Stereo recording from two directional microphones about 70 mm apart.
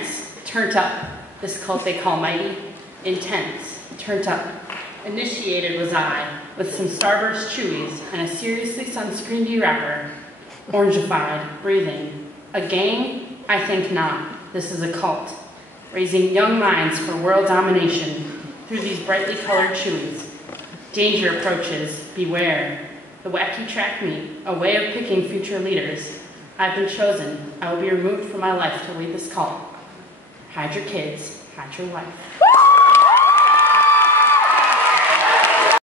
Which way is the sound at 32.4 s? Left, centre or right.
Left.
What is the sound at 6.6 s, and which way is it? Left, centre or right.
A man's voice, centre.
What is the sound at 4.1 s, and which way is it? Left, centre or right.
A woman's voice, centre.